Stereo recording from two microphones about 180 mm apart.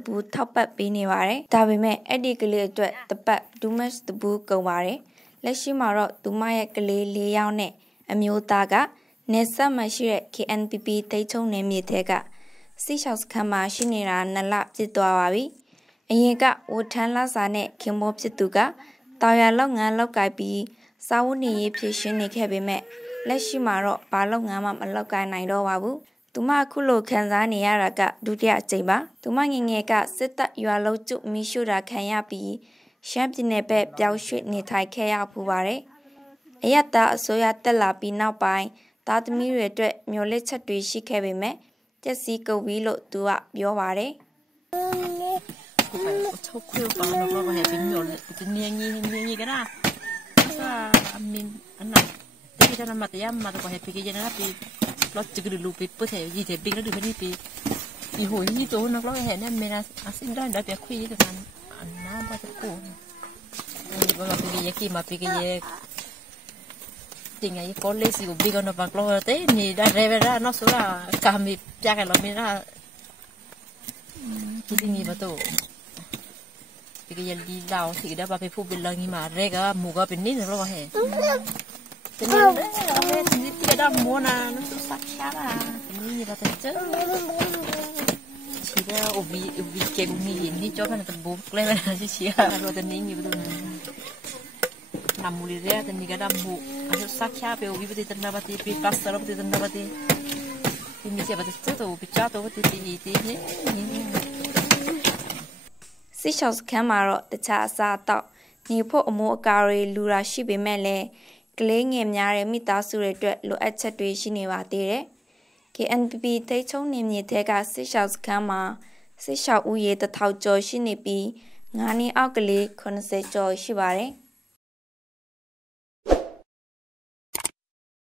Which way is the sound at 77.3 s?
Centre (ahead or behind).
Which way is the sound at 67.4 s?
Centre (ahead or behind).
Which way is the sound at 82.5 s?
15° left (ahead or behind).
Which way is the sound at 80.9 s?
25° right (ahead or behind).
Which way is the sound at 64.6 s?
10° left (ahead or behind).